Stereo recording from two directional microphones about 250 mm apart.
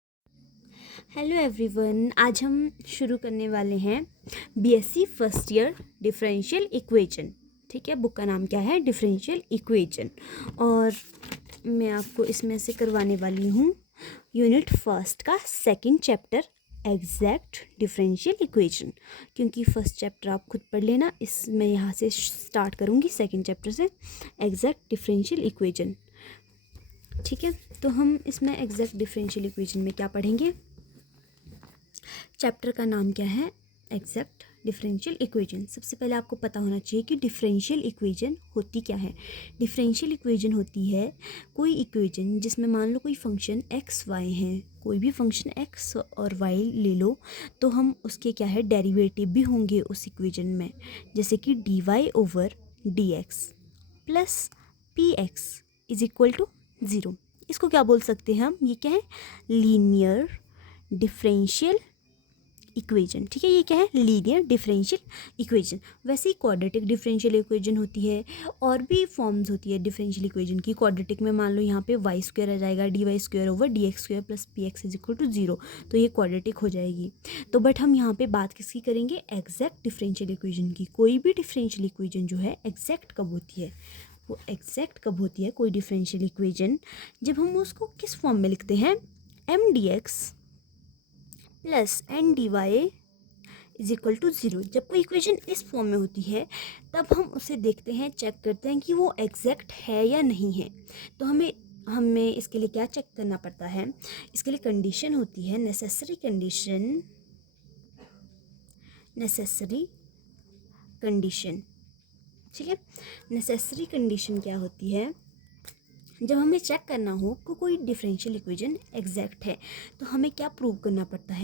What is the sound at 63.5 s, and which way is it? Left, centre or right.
A woman's voice, left.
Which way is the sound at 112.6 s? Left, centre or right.
Left.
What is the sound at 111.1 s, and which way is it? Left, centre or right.
Speech, left.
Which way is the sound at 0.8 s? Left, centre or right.
Left.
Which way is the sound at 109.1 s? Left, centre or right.
Left.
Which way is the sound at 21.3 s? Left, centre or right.
Left.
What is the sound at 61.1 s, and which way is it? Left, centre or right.
Speech, left.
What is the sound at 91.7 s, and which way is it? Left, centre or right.
Speech, left.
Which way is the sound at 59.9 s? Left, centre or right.
Left.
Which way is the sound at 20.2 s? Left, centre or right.
Left.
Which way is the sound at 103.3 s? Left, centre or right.
Left.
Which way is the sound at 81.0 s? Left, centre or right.
Left.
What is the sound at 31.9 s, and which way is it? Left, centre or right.
A woman's voice, left.